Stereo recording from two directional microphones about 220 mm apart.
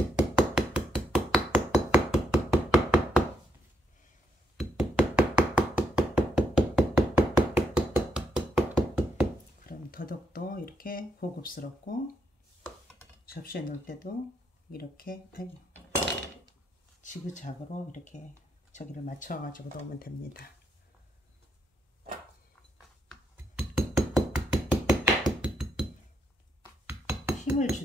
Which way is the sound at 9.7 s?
40° left (ahead or behind).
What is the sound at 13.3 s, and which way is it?
Speech, 45° left (ahead or behind).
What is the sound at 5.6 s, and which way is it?
Knock, 5° right (ahead or behind).